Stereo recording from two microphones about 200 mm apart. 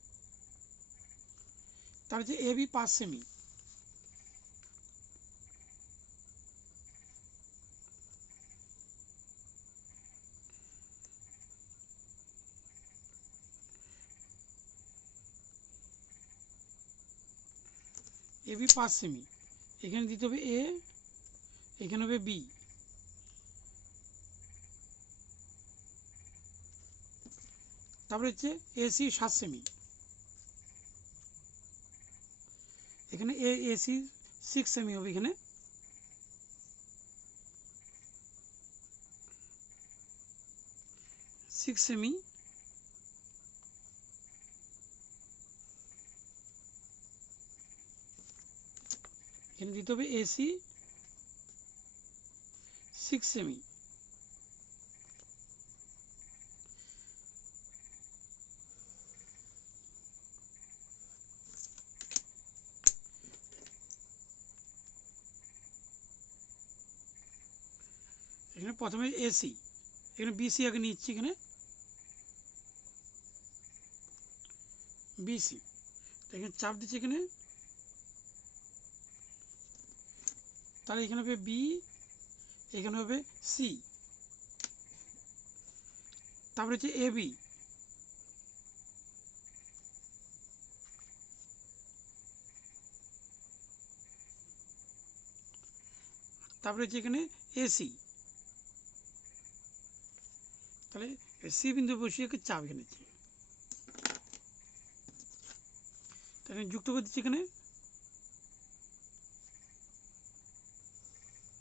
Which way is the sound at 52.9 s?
25° right (ahead or behind).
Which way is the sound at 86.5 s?
5° right (ahead or behind).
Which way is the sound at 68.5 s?
5° right (ahead or behind).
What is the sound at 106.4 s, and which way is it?
Speech, 5° left (ahead or behind).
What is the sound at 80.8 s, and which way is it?
A woman's voice, 20° right (ahead or behind).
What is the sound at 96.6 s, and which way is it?
Speech, 5° right (ahead or behind).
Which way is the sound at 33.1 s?
15° right (ahead or behind).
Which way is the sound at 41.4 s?
5° right (ahead or behind).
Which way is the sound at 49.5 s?
25° right (ahead or behind).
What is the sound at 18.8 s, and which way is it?
Speech, 20° right (ahead or behind).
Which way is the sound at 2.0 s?
15° right (ahead or behind).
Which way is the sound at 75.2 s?
5° right (ahead or behind).